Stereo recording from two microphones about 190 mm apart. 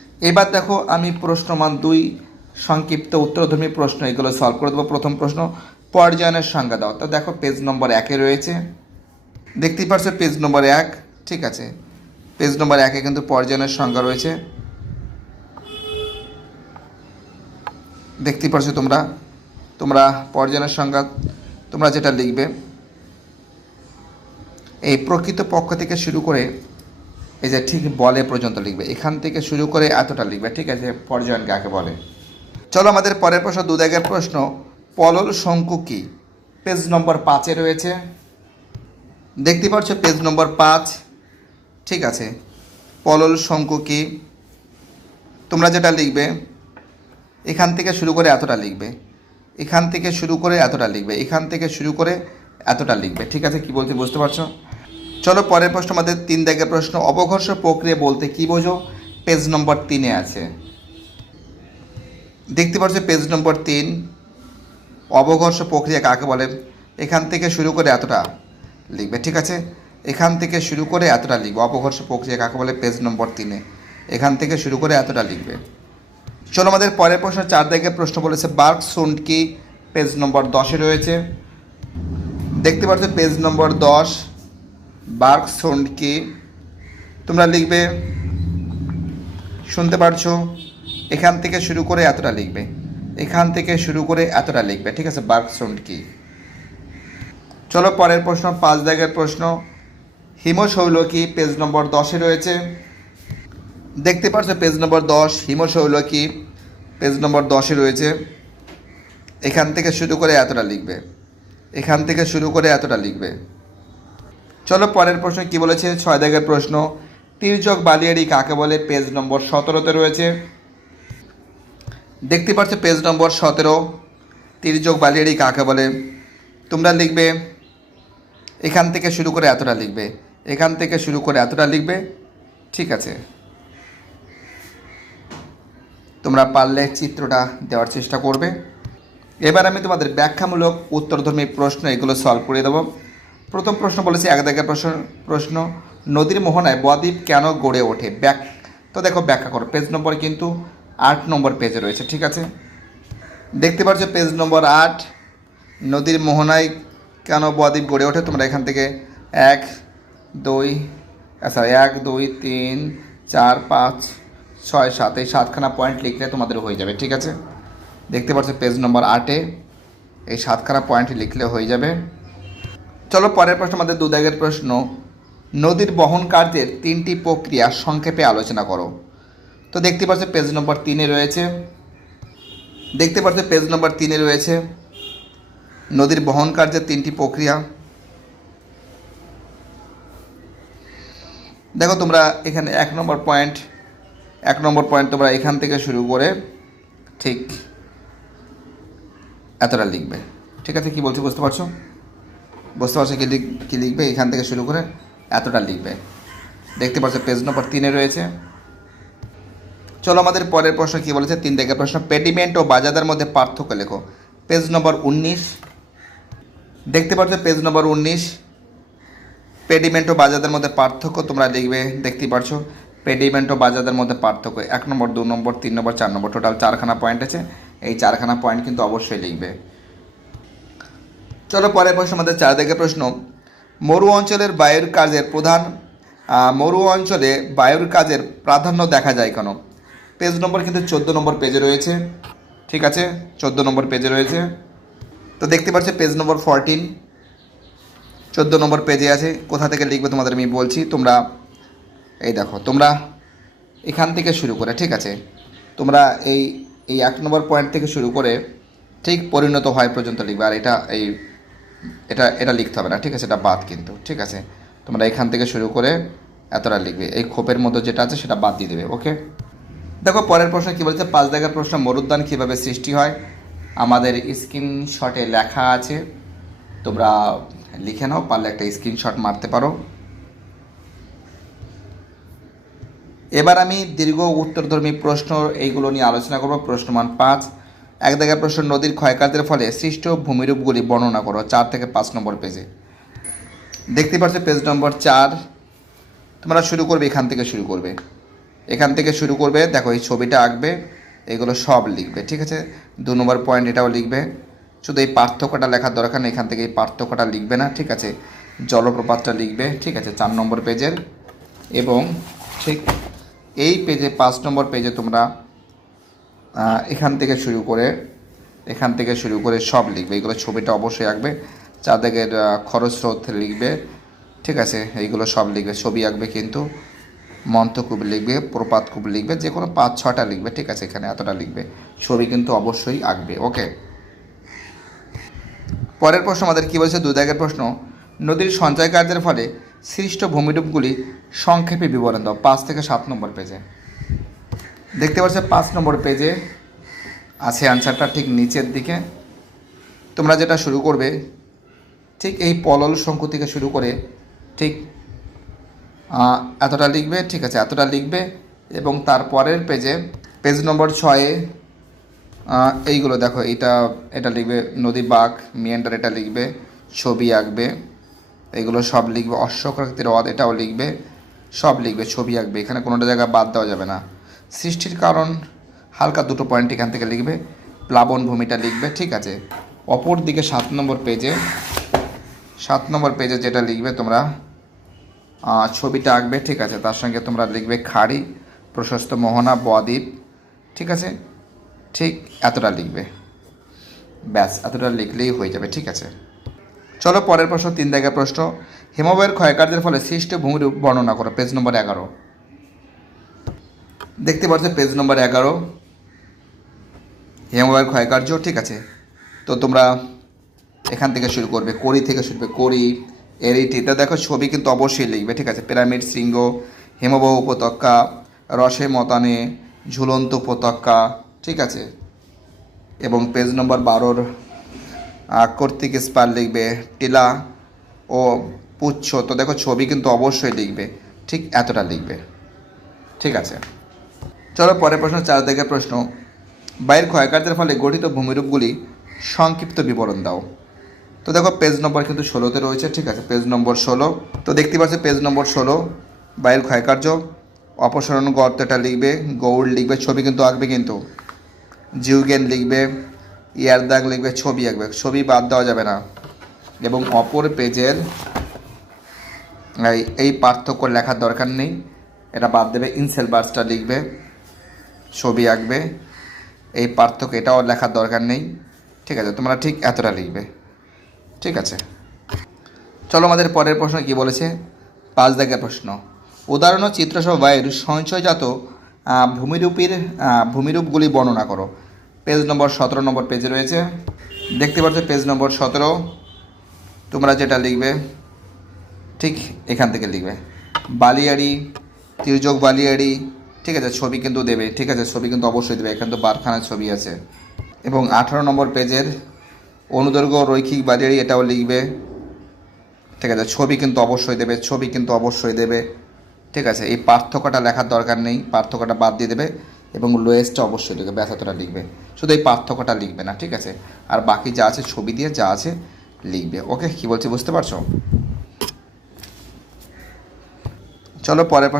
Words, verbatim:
এবার দেখো আমি প্রশ্নমান দুই সংক্ষিপ্ত উত্তরধর্মী প্রশ্ন এগুলো সলভ করে দেবো। প্রথম প্রশ্ন, পর্যায়নের সংজ্ঞা দাও। তো দেখো পেজ নম্বর একে রয়েছে, দেখতেই পারছো পেজ নম্বর এক, ঠিক আছে, পেজ নম্বর একে কিন্তু পর্যায়নের সংজ্ঞা রয়েছে, দেখতেই পারছো তোমরা। তোমরা পর্যায়নের সংজ্ঞা তোমরা যেটা লিখবে, এই প্রকৃত পক্ষ থেকে শুরু করে এই যে ঠিক বলে পর্যন্ত লিখবে, এখান থেকে শুরু করে এতটা লিখবে, ঠিক আছে, পর্যায়ন কাকে বলে। চলো আমাদের পরের প্রশ্ন, দু দাগের প্রশ্ন, পলল শঙ্কু কি? পেজ নম্বর পাঁচে রয়েছে, দেখতে পাচ্ছ পেজ নম্বর পাঁচ, ঠিক আছে। পলল শঙ্কু কি? তোমরা যেটা লিখবে এখান থেকে শুরু করে এতটা লিখবে, এখান থেকে শুরু করে এতটা লিখবে, এখান থেকে শুরু করে এতটা লিখবে, ঠিক আছে। কি বলতে বুঝতে পারছো? চলো পরের প্রশ্ন আমাদের তিন দাগের প্রশ্ন, অবঘর্ষ প্রক্রিয়া বলতে কি বোঝো? পেজ নম্বর তিনে আছে, দেখতে পাচ্ছ পেজ নম্বর তিন, অবঘর্ষ প্রক্রিয়া কাকে বলে? এখান থেকে শুরু করে এতটা লিখবে, ঠিক আছে, এখান থেকে শুরু করে এতটা লিখবে, অবঘর্ষ প্রক্রিয়া কাকে বলে? পেজ নম্বর তিনে এখান থেকে শুরু করে এতটা লিখবে। চলো আমাদের পরের প্রশ্ন চার দাগের প্রশ্ন বলেছে বার্গসুন্ড কি? পেজ নম্বর দশে রয়েছে, দেখতে পাচ্ছ পেজ নম্বর দশ, বার্গসুন্ড কি? তোমরা লিখবে, শুনতে পারছো, এখান থেকে শুরু করে এতটা লিখবে, এখান থেকে শুরু করে এতটা লিখবে, ঠিক আছে, বার্গসুন্ড কি? চলো পরের প্রশ্ন পাঁচ দাগের প্রশ্ন, হিমশৈল কি? পেজ নম্বর দশে রয়েছে, দেখতে পাচ্ছ পেজ নম্বর দশ, হিমশৈল কি? পেজ নম্বর দশে রয়েছে, এখান থেকে শুরু করে এতটা লিখবে, এখান থেকে শুরু করে এতটা লিখবে। চলো পরের প্রশ্ন কি বলেছে? ছয় দাগের প্রশ্ন, তির্যক বালিয়াড়ি কাকে বলে? পেজ নম্বর সতেরোতে রয়েছে, দেখতে পাচ্ছ পেজ নম্বর সতেরো, তির্যক বালিয়াড়ি কাকে বলে? তোমরা লিখবে, এখান থেকে শুরু করে এতটা লিখবে, এখান থেকে শুরু করে এতটা লিখবে, ঠিক আছে। তোমরা পারলে চিত্রটা দেওয়ার চেষ্টা করবে। এবার আমি তোমাদের ব্যাখ্যামূলক উত্তরধর্মী প্রশ্ন এগুলো সলভ করে দেবো। প্রথম প্রশ্ন বলেছি এক দাগের প্রশ্ন প্রশ্ন নদীর মোহনায় বদ্বীপ কেন গড়ে ওঠে? ব্যাক তো দেখো ব্যাখ্যা করো, পেজ নম্বর কিন্তু আট নম্বর পেজে রয়েছে, ঠিক আছে, দেখতে পাচ্ছ পেজ নম্বর আট, নদীর মোহনায় কেন বদ্বীপ গড়ে ওঠে? তোমরা এখান থেকে এক দুই আচ্ছা এক দুই তিন চার পাঁচ ছয় সাত এই সাতখানা পয়েন্ট লিখলে তোমাদের হয়ে যাবে, ঠিক আছে, দেখতে পাচ্ছ পেজ নম্বর আটে এই সাতখানা পয়েন্ট লিখলে হয়ে যাবে। চলো পরের প্রশ্ন আমাদের দু দাগের প্রশ্ন, নদীর বহন কার্যের তিনটি প্রক্রিয়া সংক্ষেপে আলোচনা করো। তো দেখতে পাচ্ছ পেজ নম্বর তিনে রয়েছে, দেখতে পাচ্ছ পেজ নম্বর তিনে রয়েছে নদীর বহন কার্যের তিনটি প্রক্রিয়া। দেখো তোমরা এখানে এক নম্বর পয়েন্ট এক নম্বর পয়েন্ট তোমরা এখান থেকে শুরু করে ঠিক এতটা লিখবে, ঠিক আছে। কি বলছি বুঝতে পারছো? বুঝতে পারছো কি কী লিখবে? এখান থেকে শুরু করে এতটা লিখবে, দেখতে পাচ্ছ পেজ নম্বর তিনে রয়েছে। চলো আমাদের পরের প্রশ্ন কী বলেছে? তিন দাগের প্রশ্ন, পেডিমেন্ট ও বাজাদার মধ্যে পার্থক্য লেখো। পেজ নম্বর উনিশ, দেখতে পাচ্ছ পেজ নম্বর উনিশ, পেডিমেন্ট ও বাজাদার মধ্যে পার্থক্য তোমরা লিখবে, দেখতেই পারছো পেডিমেন্ট ও বাজাদার মধ্যে পার্থক্য এক নম্বর, দু নম্বর, তিন নম্বর, চার নম্বর, টোটাল চারখানা পয়েন্ট আছে, এই চারখানা পয়েন্ট কিন্তু অবশ্যই লিখবে। চলো পরের প্রশ্ন আমাদের চার দাগের প্রশ্ন, মরু অঞ্চলের বায়ুর কাজের প্রধান মরু অঞ্চলে বায়ুর কাজের প্রাধান্য দেখা যায় কেন? পেজ নম্বর কিন্তু চোদ্দো নম্বর পেজে রয়েছে, ঠিক আছে, চোদ্দো নম্বর পেজে রয়েছে। তো দেখতে পাচ্ছ পেজ নম্বর ফোরটিন, চোদ্দো নম্বর পেজে আছে। কোথা থেকে লিখবে তোমাদের আমি বলছি, তোমরা এই দেখো, তোমরা এখান থেকে শুরু করে, ঠিক আছে, তোমরা এই এই এক নম্বর পয়েন্ট থেকে শুরু করে ঠিক পরিণত হয় পর্যন্ত লিখবে। আর এটা এই এটা এটা লিখতে হবে না, ঠিক আছে, এটা বাদ কিন্তু, ঠিক আছে, তোমরা এখান থেকে শুরু করে এতটা লিখবে, এই খোপের মতো যেটা আছে সেটা বাদ দিয়ে দেবে, ওকে। দেখো পরের প্রশ্ন কী বলছে? পাঁচ দাগের প্রশ্ন, মরুদ্যান কীভাবে সৃষ্টি হয়? আমাদের স্ক্রিনশটে লেখা আছে, তোমরা লিখে নাও, পারলে একটা স্ক্রিনশট মারতে পারো। এবার আমি দীর্ঘ উত্তরধর্মী প্রশ্ন এইগুলো নিয়ে আলোচনা করব। প্রশ্নমান পাঁচ, এক দাগের প্রশ্ন, নদীর ক্ষয়কার্যের ফলে সৃষ্ট ভূমিরূপগুলি বর্ণনা করো, চার থেকে পাঁচ নম্বর পেজে দেখতে পাচ্ছ, পেজ নম্বর চার। তোমরা শুরু করবে এখান থেকে শুরু করবে এখান থেকে শুরু করবে দেখো এই ছবিটা আঁকবে, এগুলো সব লিখবে, ঠিক আছে। দু নম্বর পয়েন্ট এটাও লিখবে, শুধু এই পার্থক্যটা লেখার দরকার নেই, এখান থেকে এই পার্থক্যটা লিখবে না, ঠিক আছে। জলপ্রপাতটা লিখবে, ঠিক আছে, চার নম্বর পেজের। এবং ঠিক এই পেজে পাঁচ নম্বর পেজে তোমরা এখান থেকে শুরু করে এখান থেকে শুরু করে সব লিখবে, এগুলো ছবিটা অবশ্যই আঁকবে। চার দাগের খরস্রোত লিখবে, ঠিক আছে, এইগুলো সব লিখবে, ছবি আঁকবে কিন্তু, মন্থকূপ লিখবে, প্রপাতকূপ লিখবে, যে কোনো পাঁচ ছটা লিখবে, ঠিক আছে, এখানে এতটা লিখবে, ছবি কিন্তু অবশ্যই আঁকবে, ওকে। পরের প্রশ্ন আমাদের কী বলছে, দুই দাগের প্রশ্ন, নদীর সঞ্চয় কার্যের ফলে সৃষ্ট ভূমিরূপগুলি সংক্ষেপে বিবরণ দাও, পাঁচ থেকে সাত নম্বর পেজে দেখতে পাচ্ছ। পাঁচ নম্বর পেজে আছে আনসারটা ঠিক নিচের দিকে। তোমরা যেটা শুরু করবে ঠিক এই পলল শঙ্কু থেকে শুরু করে ঠিক এতটা লিখবে, ঠিক আছে, এতটা লিখবে। এবং তারপরের পেজে পেজ নম্বর ছয়ে এইগুলো দেখো, এইটা এটা লিখবে, নদী বাঁক মিয়ান্ডার এটা লিখবে, ছবি আঁকবে, এগুলো সব লিখবে। অশ্বকৃতির হ্রদ এটাও লিখবে, সব লিখবে, ছবি আঁকবে, এখানে কোনোটা জায়গা বাদ দেওয়া যাবে না। সৃষ্টির কারণ হালকা দুটো পয়েন্ট এখান থেকে লিখবে, প্লাবন ভূমিটা লিখবে, ঠিক আছে। অপর দিকে সাত নম্বর পেজে সাত নম্বর পেজে যেটা লিখবে তোমরা ছবিটা আঁকবে, ঠিক আছে, তার সঙ্গে তোমরা লিখবে খাড়ি, প্রশস্ত মোহনা, বদ্বীপ, ঠিক আছে, ঠিক এতটা লিখবে, ব্যাস এতটা লিখলেই হয়ে যাবে, ঠিক আছে। চলো পরের প্রশ্ন, তিন দাগের প্রশ্ন, হিমবাহের ক্ষয়কার্যের ফলে সৃষ্ট ভূমিরূপ বর্ণনা করো, পেজ নম্বর এগারো দেখতে পাচ্ছ, পেজ নম্বর এগারো, হিমবাহের ক্ষয়কার্য, ঠিক আছে। তো তোমরা এখান থেকে শুরু করবে, করি থেকে শুরু করবে, করি, এরিটিতে দেখো ছবি কিন্তু অবশ্যই লিখবে, ঠিক আছে। পিরামিড শৃঙ্গ, হিমবাহ উপত্যকা, রসে মতানে, ঝুলন্ত উপত্যকা, ঠিক আছে। এবং পেজ নম্বর বারোর কর্তৃক স্পার লিখবে, টিলা ও পুচ্ছ, তো দেখো ছবি কিন্তু অবশ্যই লিখবে, ঠিক এতটা লিখবে, ঠিক আছে। চলো পরের প্রশ্ন, চার দাগের প্রশ্ন, বায়ুর ক্ষয়কার্যের ফলে গঠিত ভূমিরূপগুলি সংক্ষিপ্ত বিবরণ দাও। তো দেখো পেজ নম্বর কিন্তু ষোলোতে রয়েছে, ঠিক আছে, পেজ নম্বর ষোলো। তো দেখতে পাচ্ছি পেজ নম্বর ষোলো, বায়ুর ক্ষয়কার্য, অপসারণ গর্ত এটা লিখবে, গৌড় লিখবে, ছবি কিন্তু আঁকবে, কিন্তু জিউগেন লিখবে, ইয়ার দাগ লিখবে, ছবি আঁকবে, ছবি বাদ দেওয়া যাবে না। এবং অপর পেজের এই পার্থক্য লেখার দরকার নেই, এটা বাদ দেবে, ইনসেলবার্সটা লিখবে, ছবি আঁকবে, এই পার্থক্য এটাও লেখার দরকার নেই, ঠিক আছে, তোমরা ঠিক এতটা লিখবে, ঠিক আছে। চলো আমাদের পরের প্রশ্ন কি বলেছে, পাঁচ দাগের প্রশ্ন, উদাহরণ ও চিত্রসহ বায়ুর সঞ্চয়জাত ভূমিরূপের ভূমিরূপগুলি বর্ণনা করো, পেজ নম্বর সতেরো নম্বর পেজে রয়েছে, দেখতে পাচ্ছ, পেজ নম্বর সতেরো। তোমরা যেটা লিখবে ঠিক এখান থেকে লিখবে, বালিয়াড়ি, তির্যক বালিয়াড়ি, ঠিক আছে, ছবি কিন্তু দেবে, ঠিক আছে, ছবি কিন্তু অবশ্যই দেবে, এখানে তো বারখানার ছবি আছে। এবং আঠারো নম্বর পেজের অনুদৈর্ঘ্য রৈখিক বালিয়াড়ি এটাও লিখবে, ঠিক আছে, ছবি কিন্তু অবশ্যই দেবে, ছবি কিন্তু অবশ্যই দেবে, ঠিক আছে। এই পার্থক্যটা লেখার দরকার নেই, পার্থক্যটা বাদ দিয়ে দেবে। এবং লোয়েস্টটা অবশ্যই লিখবে, ব্যাস এতটা লিখবে, শুধু এই পার্থক্যটা লিখবে না, ঠিক আছে, আর বাকি যা আছে ছবি দিয়ে যা আছে লিখবে, ওকে। কি বলছি বুঝতে পারছো? চলো পরের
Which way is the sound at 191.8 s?
Centre (ahead or behind).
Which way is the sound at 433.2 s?
5° right (ahead or behind).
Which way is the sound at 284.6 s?
Centre (ahead or behind).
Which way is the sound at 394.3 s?
10° left (ahead or behind).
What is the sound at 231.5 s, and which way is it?
A man's voice, 15° left (ahead or behind).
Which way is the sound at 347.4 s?
Centre (ahead or behind).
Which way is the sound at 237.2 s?
5° right (ahead or behind).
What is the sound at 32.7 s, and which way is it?
A man's voice, centre (ahead or behind).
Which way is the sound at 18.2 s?
5° left (ahead or behind).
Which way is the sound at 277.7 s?
15° left (ahead or behind).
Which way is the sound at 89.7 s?
5° right (ahead or behind).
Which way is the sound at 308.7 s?
5° left (ahead or behind).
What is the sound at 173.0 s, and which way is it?
A man's voice, 5° left (ahead or behind).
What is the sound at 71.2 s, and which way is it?
A man's voice, centre (ahead or behind).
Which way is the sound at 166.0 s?
10° left (ahead or behind).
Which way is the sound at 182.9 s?
15° left (ahead or behind).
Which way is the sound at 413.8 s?
5° left (ahead or behind).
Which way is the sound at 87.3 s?
5° right (ahead or behind).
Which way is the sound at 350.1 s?
Centre (ahead or behind).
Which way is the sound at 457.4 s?
5° left (ahead or behind).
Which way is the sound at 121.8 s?
10° left (ahead or behind).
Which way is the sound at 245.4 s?
Centre (ahead or behind).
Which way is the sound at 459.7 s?
Centre (ahead or behind).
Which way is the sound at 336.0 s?
Centre (ahead or behind).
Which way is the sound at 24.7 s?
Centre (ahead or behind).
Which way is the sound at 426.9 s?
Centre (ahead or behind).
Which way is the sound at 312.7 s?
5° left (ahead or behind).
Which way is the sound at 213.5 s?
Centre (ahead or behind).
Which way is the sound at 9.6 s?
5° left (ahead or behind).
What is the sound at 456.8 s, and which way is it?
Speech, 15° right (ahead or behind).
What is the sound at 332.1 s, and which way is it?
A man's voice, 15° left (ahead or behind).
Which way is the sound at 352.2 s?
15° left (ahead or behind).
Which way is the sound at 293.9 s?
5° left (ahead or behind).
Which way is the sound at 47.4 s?
5° left (ahead or behind).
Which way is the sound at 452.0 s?
Centre (ahead or behind).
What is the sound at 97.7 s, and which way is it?
A man's voice, 5° left (ahead or behind).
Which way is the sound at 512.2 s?
Centre (ahead or behind).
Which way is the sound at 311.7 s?
15° right (ahead or behind).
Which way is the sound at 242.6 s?
10° left (ahead or behind).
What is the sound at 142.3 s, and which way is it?
Speech, 5° left (ahead or behind).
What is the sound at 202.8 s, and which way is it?
A man's voice, 5° right (ahead or behind).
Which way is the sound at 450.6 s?
Centre (ahead or behind).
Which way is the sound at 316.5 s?
5° left (ahead or behind).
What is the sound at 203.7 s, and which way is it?
A man's voice, 15° left (ahead or behind).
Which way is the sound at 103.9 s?
Centre (ahead or behind).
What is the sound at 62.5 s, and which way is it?
A man's voice, centre (ahead or behind).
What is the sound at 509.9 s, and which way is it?
Speech, 20° left (ahead or behind).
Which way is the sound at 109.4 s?
5° left (ahead or behind).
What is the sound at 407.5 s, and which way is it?
A man's voice, 5° right (ahead or behind).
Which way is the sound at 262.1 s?
5° left (ahead or behind).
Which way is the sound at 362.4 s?
Centre (ahead or behind).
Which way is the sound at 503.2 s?
Centre (ahead or behind).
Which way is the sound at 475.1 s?
5° left (ahead or behind).